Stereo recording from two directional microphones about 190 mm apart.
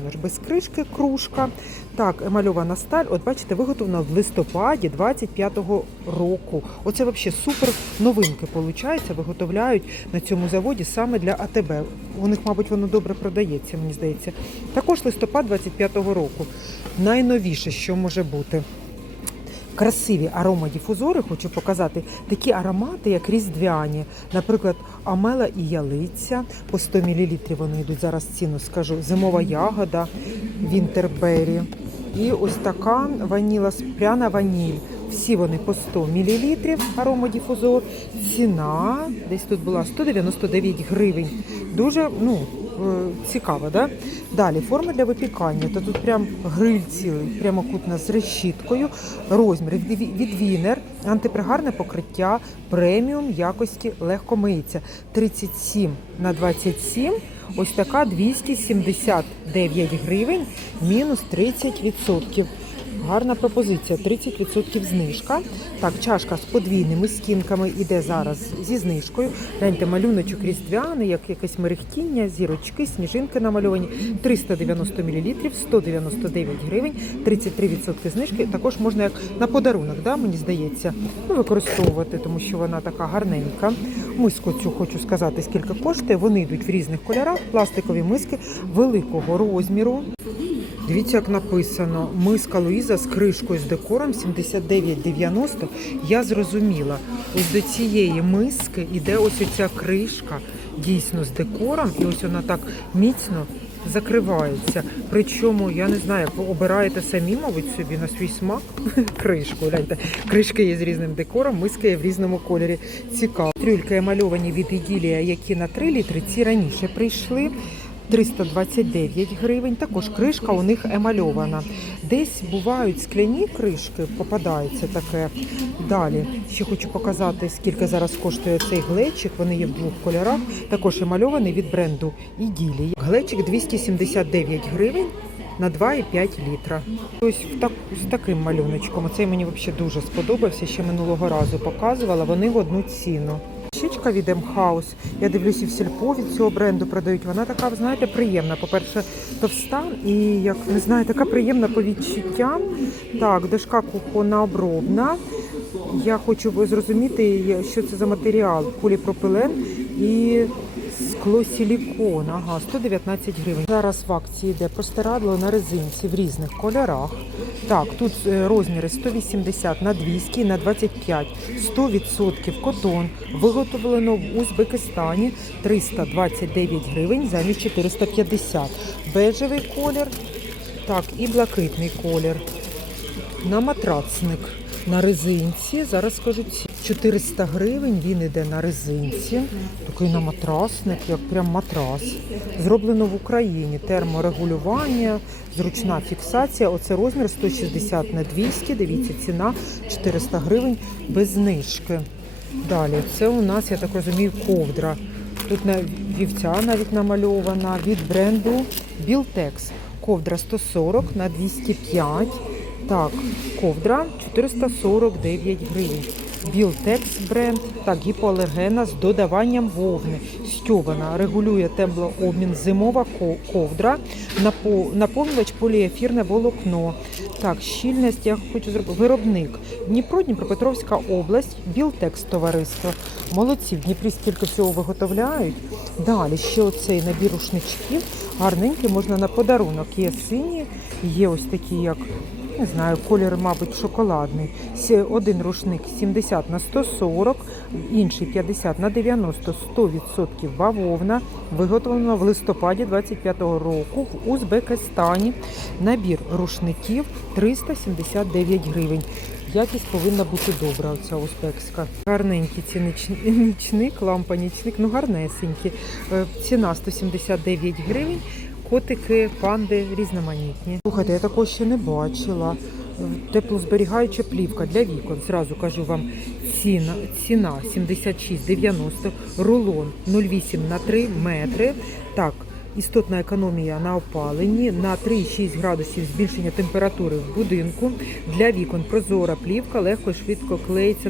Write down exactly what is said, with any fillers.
Без кришки кружка. Так, емальована сталь. От бачите, виготовлена в листопаді двадцять п'ятого року. Оце взагалі супер новинки, виходить, виготовляють на цьому заводі саме для АТБ. У них, мабуть, воно добре продається, мені здається. Також листопад двадцять п'ятого року. Найновіше, що може бути. Красиві аромадифузори, хочу показати, такі аромати, як різдвяні. Наприклад, амела і ялиця, по сто мілілітрів вони йдуть, зараз ціну скажу, зимова ягода, вінтербері. І ось така ваніла, пряна ваніль. Всі вони по сто мілілітрів аромадифузор. Ціна, десь тут була сто дев'яносто дев'ять гривень. Дуже, ну, цікаво, да? Далі, форма для випікання. Та тут прям гриль цілий, прямокутна з решіткою. Розмір від Вінер, антипригарне покриття, преміум якості, легко миється. тридцять сім на двадцять сім. Ось така двісті сімдесят дев'ять гривень, мінус тридцять відсотків. Гарна пропозиція, тридцять відсотків знижка. Так, чашка з подвійними стінками йде зараз зі знижкою. Гляньте, малюночок різдвяний, як якесь мерехтіння, зірочки, сніжинки намальовані. триста дев'яносто мілілітрів, сто дев'яносто дев'ять гривень, тридцять три відсотки знижки. Також можна як на подарунок, да, мені здається, ну, використовувати, тому що вона така гарненька. Миску цю хочу сказати, скільки коштує. Вони йдуть в різних кольорах, пластикові миски великого розміру. Дивіться, як написано, миска Луїза з кришкою з декором сімдесят дев'ять дев'яносто. Я зрозуміла, ось до цієї миски йде ось оця кришка, дійсно з декором, і ось вона так міцно закривається. Причому, я не знаю, як ви обираєте самі, мабуть, собі на свій смак кришку. Гляньте, кришки є з різним декором, миски є в різному кольорі. Цікаво. Трюльки емальовані від Іділія, які на три літри, ці раніше прийшли. триста двадцять дев'ять гривень. Також кришка у них емальована. Десь бувають скляні кришки, попадається таке. Далі, ще хочу показати, скільки зараз коштує цей глечик. Вони є в двох кольорах. Також емальований від бренду Іділія. Глечик двісті сімдесят дев'ять гривень на два і п'ять літра. Ось так, з таким малюночком. Оцей мені взагалі дуже сподобався. Ще минулого разу показувала. Вони в одну ціну. Щічка від М-Хаус. Я дивлюся, в сільпо від цього бренду продають. Вона така, знаєте, приємна. По-перше, товста і, як не знаю, така приємна по відчуттям. Так, дошка кухоннообробна. Я хочу зрозуміти, що це за матеріал. Поліпропилен і склосилікон. Ага, сто дев'ятнадцять гривень. Зараз в акції йде простирадло на резинці в різних кольорах. Так, тут розміри сто вісімдесят на двісті, на двадцять п'ять, сто відсотків котон, виготовлено в Узбекистані, триста двадцять дев'ять гривень замість чотириста п'ятдесят. Бежевий колір, так, і блакитний колір. На матрацник на резинці, зараз скажу, чотириста гривень, він йде на резинці. Такий на матрасник, як прям матрас. Зроблено в Україні. Терморегулювання, зручна фіксація. Оце розмір сто шістдесят на двісті. Дивіться, ціна чотириста гривень без знижки. Далі, це у нас, я так розумію, ковдра. Тут на вівця навіть намальована від бренду Білтекс. Ковдра сто сорок на двісті п'ять. Так, ковдра чотириста сорок дев'ять гривень. Білтекс бренд, так, гіпоалергена з додаванням вовни. Стьобана, регулює теплообмін, зимова ковдра, наповнювач поліефірне волокно. Так, щільність, я хочу зробити, виробник. Дніпро, Дніпропетровська область, Білтекс товариство. Молодці, в Дніпрі стільки всього виготовляють. Далі, ще оцей набір рушничків, гарненький, можна на подарунок. Є сині, є ось такі, як, не знаю, колір, мабуть, шоколадний. Один рушник сімдесят на сто сорок, інший п'ятдесят на дев'яносто, сто відсотків бавовна. Виготовлено в листопаді двадцять п'ятого року в Узбекистані. Набір рушників триста сімдесят дев'ять гривень. Якість повинна бути добра, оця узбекська. Гарненький ці нічник, лампа нічник, ну гарнесенькі. Ціна сто сімдесят дев'ять гривень. Котики, панди різноманітні. Слухайте, я такого ще не бачила. Теплозберігаюча плівка для вікон. Зразу кажу вам, ціна, ціна сімдесят шість дев'яносто, рулон нуль вісім на три метри. Так, істотна економія на опаленні, на три і шість градусів збільшення температури в будинку. Для вікон прозора плівка, легко і швидко клеїться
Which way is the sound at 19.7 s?
15° left (ahead or behind).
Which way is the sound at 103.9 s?
10° left (ahead or behind).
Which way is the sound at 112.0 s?
15° left (ahead or behind).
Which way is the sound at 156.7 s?
10° left (ahead or behind).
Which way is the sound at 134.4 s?
15° left (ahead or behind).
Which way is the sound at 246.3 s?
10° left (ahead or behind).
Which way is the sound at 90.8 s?
15° left (ahead or behind).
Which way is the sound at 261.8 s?
5° left (ahead or behind).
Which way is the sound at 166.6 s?
15° left (ahead or behind).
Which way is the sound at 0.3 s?
15° left (ahead or behind).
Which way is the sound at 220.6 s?
Centre (ahead or behind).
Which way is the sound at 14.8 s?
5° left (ahead or behind).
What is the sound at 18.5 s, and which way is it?
Speech, 15° left (ahead or behind).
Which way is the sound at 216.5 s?
10° left (ahead or behind).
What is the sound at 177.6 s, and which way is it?
Speech, 25° left (ahead or behind).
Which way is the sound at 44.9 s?
15° left (ahead or behind).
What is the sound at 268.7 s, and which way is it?
Speech, 10° left (ahead or behind).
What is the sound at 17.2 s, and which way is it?
Speech, 5° left (ahead or behind).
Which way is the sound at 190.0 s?
20° left (ahead or behind).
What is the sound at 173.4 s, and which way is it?
Speech, 5° left (ahead or behind).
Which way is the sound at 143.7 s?
10° left (ahead or behind).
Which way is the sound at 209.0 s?
5° left (ahead or behind).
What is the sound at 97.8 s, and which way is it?
Speech, centre (ahead or behind).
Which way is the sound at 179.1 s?
20° left (ahead or behind).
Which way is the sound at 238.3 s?
10° left (ahead or behind).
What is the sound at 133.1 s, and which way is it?
Speech, 20° left (ahead or behind).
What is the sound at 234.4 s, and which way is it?
Speech, 20° left (ahead or behind).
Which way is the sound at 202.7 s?
5° left (ahead or behind).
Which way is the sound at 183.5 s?
20° left (ahead or behind).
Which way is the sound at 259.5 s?
20° left (ahead or behind).